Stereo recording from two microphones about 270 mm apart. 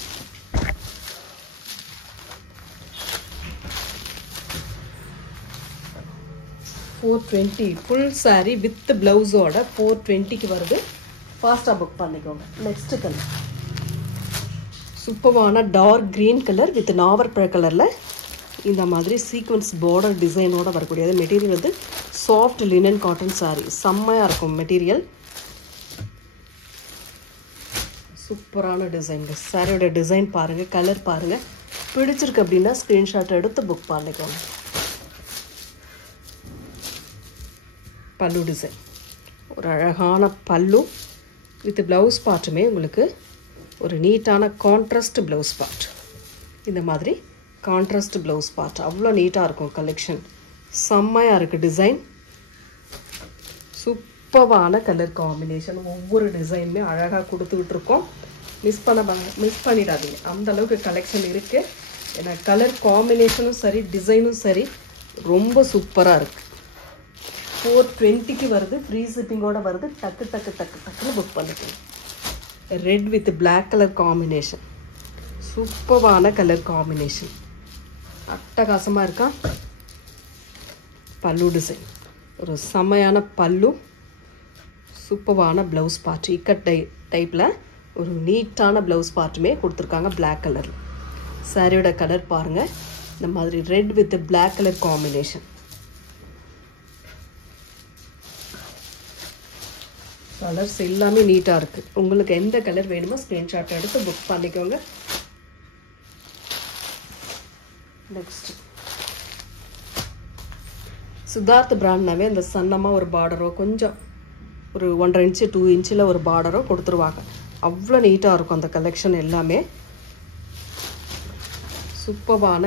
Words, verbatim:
four twenty full saree with blouse order four twenty க்கு வருது. ஃபாஸ்டா புக் பண்ணிக்கோங்க. நெக்ஸ்ட் கலர் சூப்பரான டார்க் கிரீன் கலர் வித் நாவர் பழ கலர்ல இந்த மாதிரி சீக்வென்ஸ் border டிசைனோட வரக்கூடியது. மெட்டீரியல் வந்து சாஃப்ட் லினன் காட்டன் saree. செம்மையா இருக்கும் மெட்டீரியல். சூப்பரான டிசைன். சாரியோட டிசைன் பாருங்க, கலர் பாருங்க. பிடிச்சிருக்கு அப்படின்னா ஸ்கிரீன்ஷாட் எடுத்து புக் பண்ணிக்கோங்க. பல்லு டிசைன் ஒரு அழகான பல்லு வித் ப்ளவுஸ் பார்ட்டுமே உங்களுக்கு ஒரு நீட்டான கான்ட்ராஸ்ட் ப்ளவுஸ் பார்ட். இந்த மாதிரி கான்ட்ராஸ்ட் ப்ளவுஸ் பார்ட் அவ்வளோ நீட்டாக இருக்கும். கலெக்ஷன் செம்மையாக இருக்குது. டிசைன் சூப்பரான கலர் காம்பினேஷன். ஒவ்வொரு டிசைனுமே அழகாக கொடுத்துக்கிட்டு இருக்கோம். மிஸ் பண்ண மிஸ் பண்ணிடாதீங்க. அந்த அளவுக்கு கலெக்ஷன் இருக்குது. ஏன்னா கலர் காம்பினேஷனும் சரி டிசைனும் சரி ரொம்ப சூப்பராக இருக்குது. ஃபோர் டுவெண்ட்டிக்கு வருது. ஃப்ரீ ஷிப்பிங்கோட வருது. டக்கு டக்கு டக்கு டக்குன்னு புக் பண்ணிக்கோங்க. Red with black colour combination. சூப்பரான கலர் காம்பினேஷன். அட்டகாசமாக இருக்கா. பல்லு டிசைன் ஒரு செமையான பல்லு. சூப்பரான ப்ளவுஸ் பார்ட் இக்கட் டை டைப்பில் ஒரு நீட்டான ப்ளவுஸ் பார்ட்டுமே கொடுத்துருக்காங்க பிளாக் கலர். சாரியோட கலர் பாருங்கள். இந்த மாதிரி red with black colour combination. Colours எல்லாமே நீட்டாக இருக்குது. உங்களுக்கு எந்த கலர் வேணுமோ ஸ்க்ரீன்ஷாட் எடுத்து புக் பண்ணிக்கோங்க. நெக்ஸ்ட் சித்தார்த் பிராண்ட்னாவே இந்த சன்னமாக ஒரு பார்டரோ கொஞ்சம் ஒரு ஒன்றரை இன்ச்சு டூ இன்ச்சில் ஒரு பார்டரோ கொடுத்துருவாங்க. அவ்வளோ நீட்டாக இருக்கும் அந்த கலெக்ஷன் எல்லாமே. சூப்பரான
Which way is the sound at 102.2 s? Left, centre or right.
Left.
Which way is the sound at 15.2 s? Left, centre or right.
Left.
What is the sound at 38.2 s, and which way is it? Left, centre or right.
Speech, left.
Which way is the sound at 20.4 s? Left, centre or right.
Left.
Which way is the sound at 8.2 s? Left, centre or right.
Left.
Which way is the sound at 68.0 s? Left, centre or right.
Left.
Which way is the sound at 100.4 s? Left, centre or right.
Left.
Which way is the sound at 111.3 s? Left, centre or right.
Left.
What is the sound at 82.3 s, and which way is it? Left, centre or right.
Speech, left.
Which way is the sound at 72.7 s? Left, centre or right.
Left.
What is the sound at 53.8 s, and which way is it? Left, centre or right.
A woman's voice, left.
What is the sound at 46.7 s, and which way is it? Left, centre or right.
Speech, left.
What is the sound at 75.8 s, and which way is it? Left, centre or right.
Speech, left.